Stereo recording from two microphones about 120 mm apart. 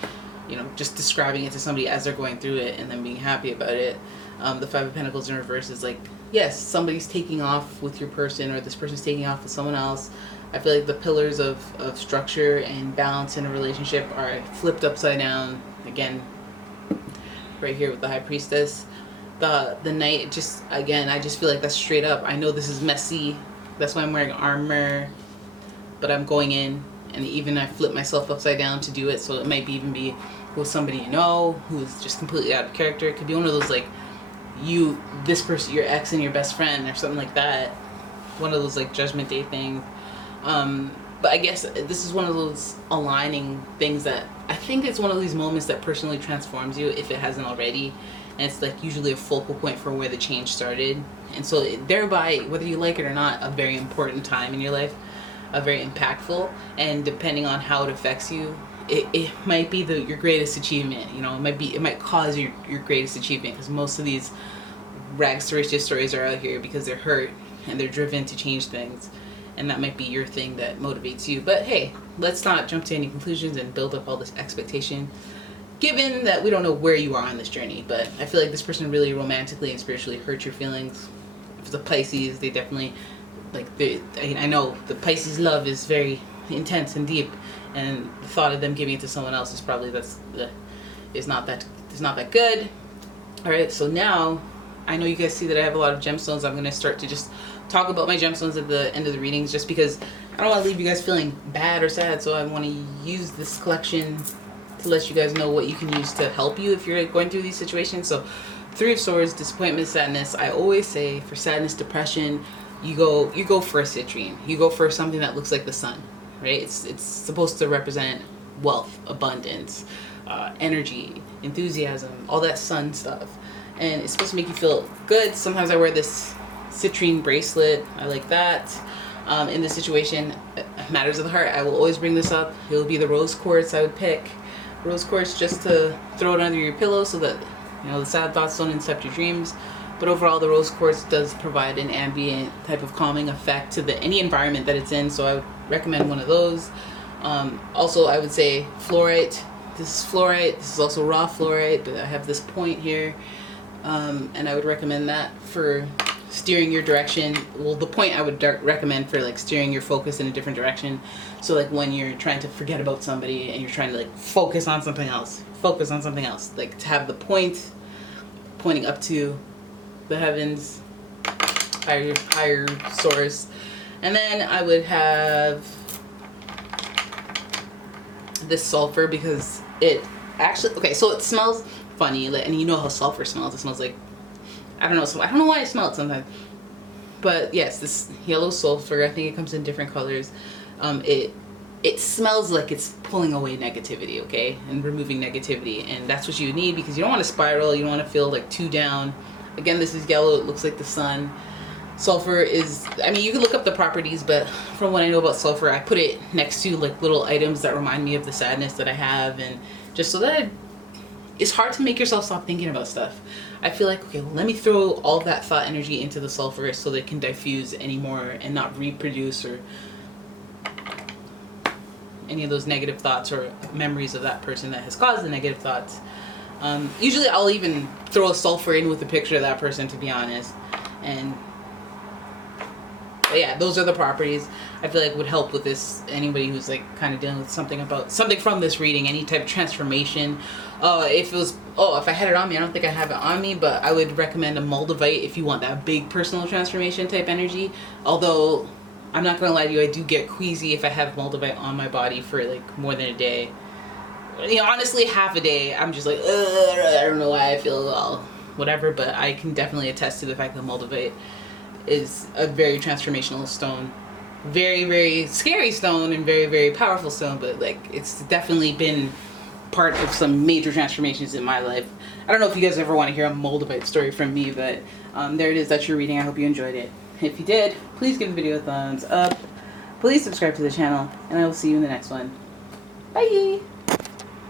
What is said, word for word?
you know, just describing it to somebody as they're going through it and then being happy about it. Um, the Five of Pentacles in reverse is like, yes, somebody's taking off with your person, or this person's taking off with someone else. I feel like the pillars of, of structure and balance in a relationship are flipped upside down. Again, right here with the High Priestess. The, the Knight, just, again, I just feel like that's straight up. I know this is messy. That's why I'm wearing armor. But I'm going in. And even I flip myself upside down to do it. So it might be even be with somebody you know who's just completely out of character. It could be one of those, like, you, this person, your ex and your best friend or something like that. One of those, like, Judgment Day things. Um, but I guess this is one of those aligning things that I think it's one of these moments that personally transforms you if it hasn't already. And it's like usually a focal point for where the change started. And so thereby, whether you like it or not, a very important time in your life, a very impactful. And depending on how it affects you, it, it might be the your greatest achievement. You know, it might be it might cause your, your greatest achievement, because most of these rags to riches stories are out here because they're hurt and they're driven to change things. And that might be your thing that motivates you. But hey, let's not jump to any conclusions and build up all this expectation, given that we don't know where you are on this journey. But I feel like this person really romantically and spiritually hurt your feelings. If it's a Pisces, they definitely, like, they, I know the Pisces love is very intense and deep, and the thought of them giving it to someone else is probably, that's, uh, is not that, is not that good. All right, so now, I know you guys see that I have a lot of gemstones. I'm going to start to just talk about my gemstones at the end of the readings, just because I don't want to leave you guys feeling bad or sad. So I want to use this collection to let you guys know what you can use to help you if you're going through these situations. So Three of Swords, disappointment, sadness. I always say for sadness, depression, you go you go for a citrine. You go for something that looks like the sun, right? It's it's supposed to represent wealth, abundance, uh, energy, enthusiasm, all that sun stuff. And it's supposed to make you feel good. Sometimes I wear this citrine bracelet. I like that. Um, in this situation, matters of the heart, I will always bring this up. It will be the rose quartz I would pick. Rose quartz, just to throw it under your pillow so that, you know, the sad thoughts don't interrupt your dreams. But overall, the rose quartz does provide an ambient type of calming effect to the any environment that it's in. So I would recommend one of those. Um, also, I would say fluorite. This is fluorite. This is also raw fluorite, but I have this point here. Um, and I would recommend that for steering your direction. Well, the point I would recommend for like steering your focus in a different direction. So like when you're trying to forget about somebody and you're trying to like focus on something else, focus on something else, like to have the point pointing up to the heavens, higher, higher source. And then I would have this sulfur, because it actually, okay, so it smells funny, and you know how sulfur smells. It smells like, I don't know, so I don't know why I smell it sometimes. But yes, this yellow sulfur, I think it comes in different colors. Um, it it smells like it's pulling away negativity, okay, and removing negativity, and that's what you need, because you don't want to spiral. You don't want to feel like too down. Again, this is yellow. It looks like the sun. Sulfur is, I mean, you can look up the properties, but from what I know about sulfur, I put it next to like little items that remind me of the sadness that I have, and just so that I, it's hard to make yourself stop thinking about stuff. I feel like, okay, well, let me throw all of that thought energy into the sulfur so that it can diffuse anymore and not reproduce or any of those negative thoughts or memories of that person that has caused the negative thoughts. Um, usually I'll even throw a sulfur in with a picture of that person, to be honest. And but yeah, those are the properties I feel like would help with this. Anybody who's like kind of dealing with something about something from this reading, any type of transformation. Uh, if it was, oh, if I had it on me, I don't think I have it on me, but I would recommend a Moldavite if you want that big personal transformation type energy. Although, I'm not gonna lie to you, I do get queasy if I have Moldavite on my body for like more than a day. You know, honestly, half a day, I'm just like, ugh, I don't know why I feel all whatever, but I can definitely attest to the fact that Moldavite is a very transformational stone. Very, very scary stone and very, very powerful stone, but like it's definitely been part of some major transformations in my life. I don't know if you guys ever want to hear a Moldavite story from me, but um, there it is. That's your reading. I hope you enjoyed it. If you did, please give the video a thumbs up. Please subscribe to the channel, and I will see you in the next one. Bye!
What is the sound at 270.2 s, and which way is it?
Speech, 40° right (ahead or behind).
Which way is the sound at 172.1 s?
10° right (ahead or behind).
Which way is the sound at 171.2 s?
15° right (ahead or behind).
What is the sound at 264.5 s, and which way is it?
Speech, 45° right (ahead or behind).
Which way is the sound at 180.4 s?
40° right (ahead or behind).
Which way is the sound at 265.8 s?
55° right (ahead or behind).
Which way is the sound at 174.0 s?
50° right (ahead or behind).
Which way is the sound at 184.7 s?
45° right (ahead or behind).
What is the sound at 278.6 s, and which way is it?
Speech, 10° right (ahead or behind).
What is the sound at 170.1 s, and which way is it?
Speech, 50° right (ahead or behind).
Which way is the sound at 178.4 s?
40° right (ahead or behind).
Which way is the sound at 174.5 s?
40° right (ahead or behind).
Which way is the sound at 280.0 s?
20° right (ahead or behind).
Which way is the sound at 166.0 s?
40° right (ahead or behind).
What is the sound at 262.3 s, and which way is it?
Speech, 45° right (ahead or behind).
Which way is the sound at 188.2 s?
45° right (ahead or behind).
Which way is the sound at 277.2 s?
5° right (ahead or behind).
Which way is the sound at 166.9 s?
60° right (ahead or behind).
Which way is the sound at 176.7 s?
10° right (ahead or behind).